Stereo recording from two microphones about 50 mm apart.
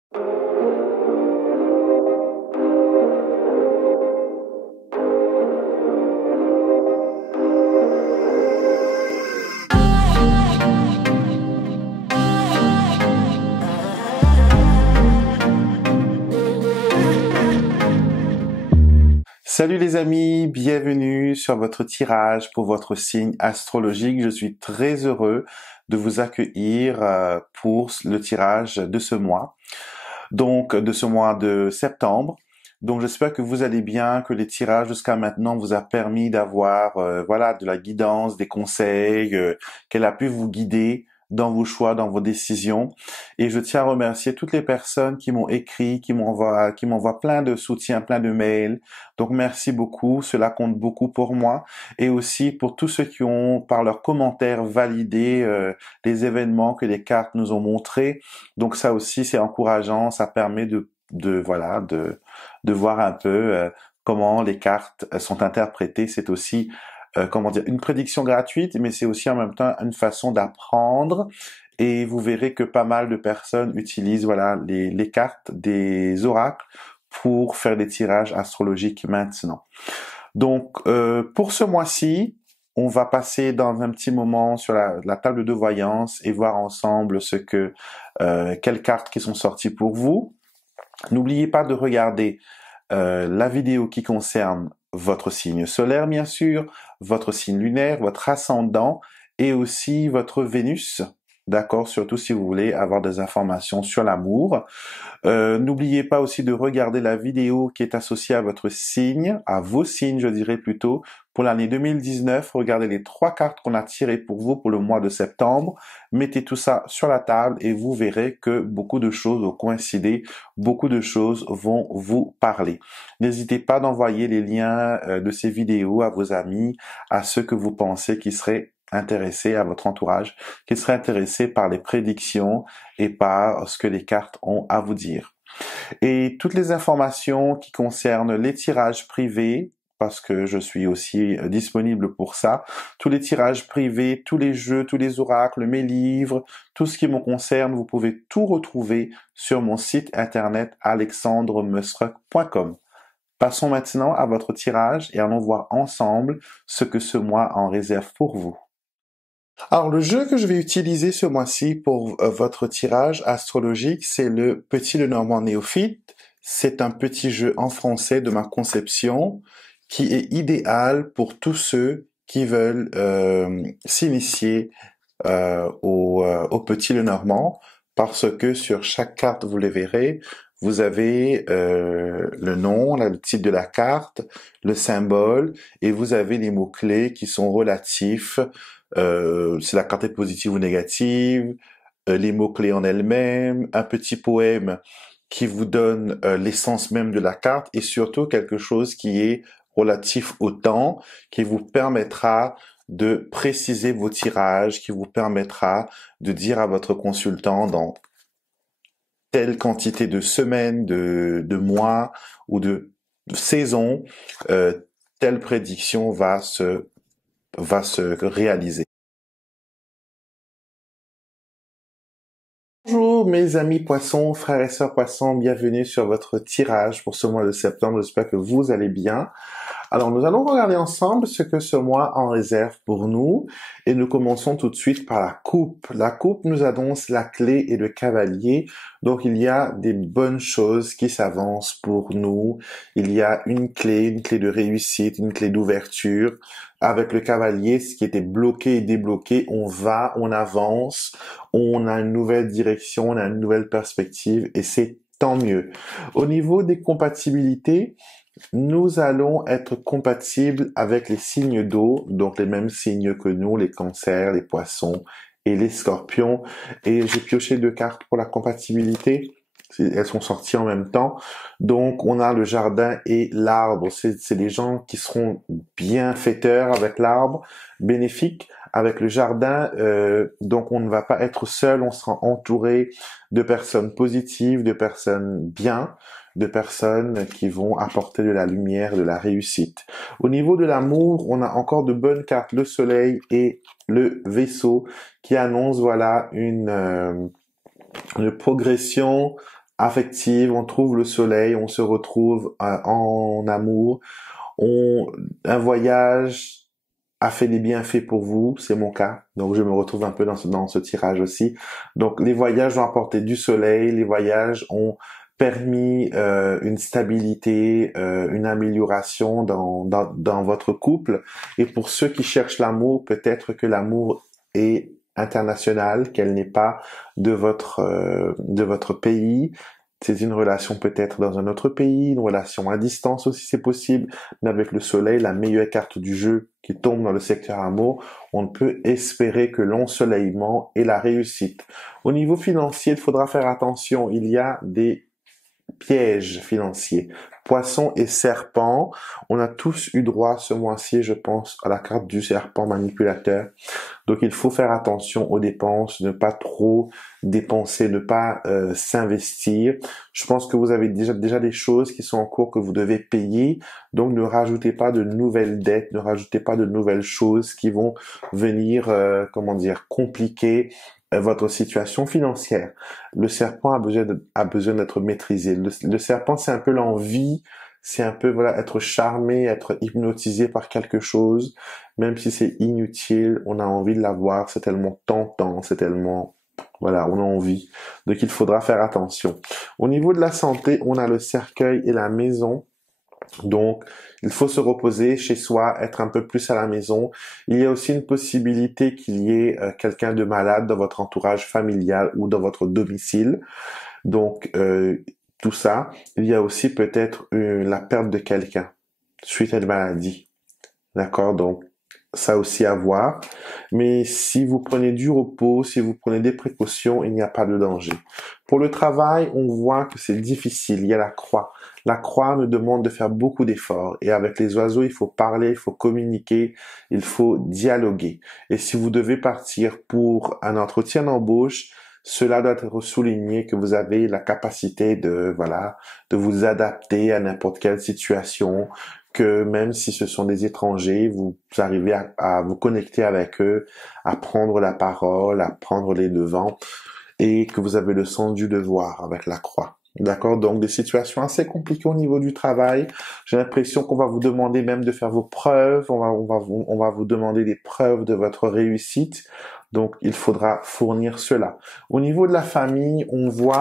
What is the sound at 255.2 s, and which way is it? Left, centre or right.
Speech, centre.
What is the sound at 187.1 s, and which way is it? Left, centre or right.
Speech, right.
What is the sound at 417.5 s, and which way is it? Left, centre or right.
Speech, centre.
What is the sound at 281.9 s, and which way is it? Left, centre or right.
Speech, centre.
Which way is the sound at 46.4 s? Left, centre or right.
Centre.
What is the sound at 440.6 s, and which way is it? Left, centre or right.
Speech, centre.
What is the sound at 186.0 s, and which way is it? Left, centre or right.
Speech, centre.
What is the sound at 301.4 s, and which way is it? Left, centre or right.
Speech, centre.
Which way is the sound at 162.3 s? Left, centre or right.
Centre.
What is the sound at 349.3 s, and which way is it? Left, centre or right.
Speech, centre.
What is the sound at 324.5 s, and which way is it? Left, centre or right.
Speech, centre.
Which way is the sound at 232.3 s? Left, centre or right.
Centre.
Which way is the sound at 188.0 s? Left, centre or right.
Centre.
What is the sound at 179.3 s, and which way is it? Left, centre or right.
Speech, centre.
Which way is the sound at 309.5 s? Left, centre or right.
Centre.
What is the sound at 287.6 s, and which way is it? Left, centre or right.
Speech, centre.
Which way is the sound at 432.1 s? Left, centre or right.
Centre.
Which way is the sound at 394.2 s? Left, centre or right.
Centre.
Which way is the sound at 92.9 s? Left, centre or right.
Centre.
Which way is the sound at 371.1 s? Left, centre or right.
Centre.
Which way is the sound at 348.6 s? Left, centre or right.
Centre.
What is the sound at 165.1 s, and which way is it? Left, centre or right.
Speech, centre.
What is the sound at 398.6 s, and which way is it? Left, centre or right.
Speech, centre.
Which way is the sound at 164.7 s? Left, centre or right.
Centre.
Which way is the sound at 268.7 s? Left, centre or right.
Centre.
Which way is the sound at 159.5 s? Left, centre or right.
Centre.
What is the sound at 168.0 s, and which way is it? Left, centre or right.
Speech, centre.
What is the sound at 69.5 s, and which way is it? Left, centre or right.
Speech, centre.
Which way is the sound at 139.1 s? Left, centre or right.
Centre.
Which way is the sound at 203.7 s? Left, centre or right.
Centre.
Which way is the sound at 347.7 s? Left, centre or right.
Centre.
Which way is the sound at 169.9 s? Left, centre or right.
Centre.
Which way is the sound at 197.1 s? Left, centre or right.
Centre.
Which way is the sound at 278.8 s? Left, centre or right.
Centre.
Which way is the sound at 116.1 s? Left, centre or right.
Centre.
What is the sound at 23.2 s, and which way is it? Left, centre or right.
Speech, centre.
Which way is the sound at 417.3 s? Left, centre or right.
Centre.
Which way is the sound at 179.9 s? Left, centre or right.
Centre.